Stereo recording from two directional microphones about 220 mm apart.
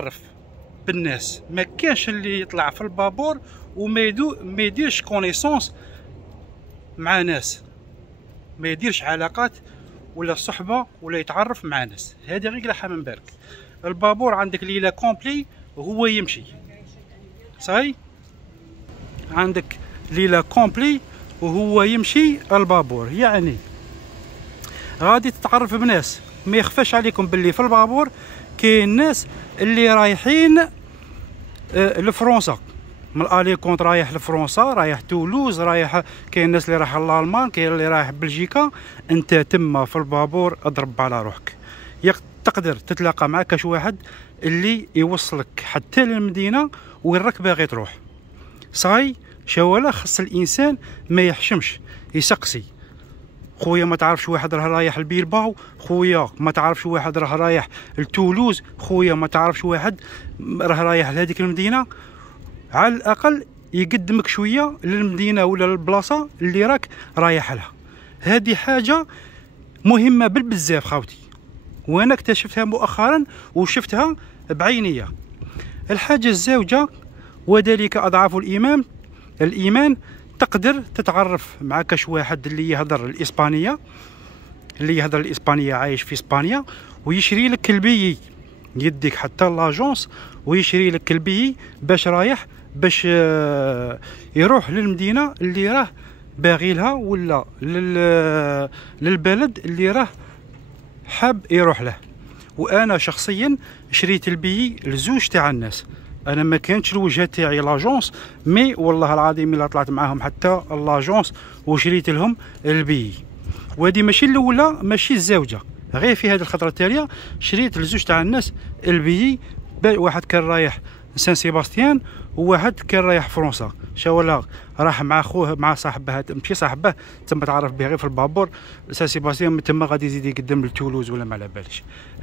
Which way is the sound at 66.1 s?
10° left (ahead or behind).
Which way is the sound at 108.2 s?
5° left (ahead or behind).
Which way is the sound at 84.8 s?
10° left (ahead or behind).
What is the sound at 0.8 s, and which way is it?
Speech, 5° left (ahead or behind).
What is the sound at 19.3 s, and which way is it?
Speech, 5° left (ahead or behind).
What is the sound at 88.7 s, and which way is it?
Speech, 10° left (ahead or behind).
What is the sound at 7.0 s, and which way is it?
Speech, 5° left (ahead or behind).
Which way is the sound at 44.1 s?
10° left (ahead or behind).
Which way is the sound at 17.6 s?
5° left (ahead or behind).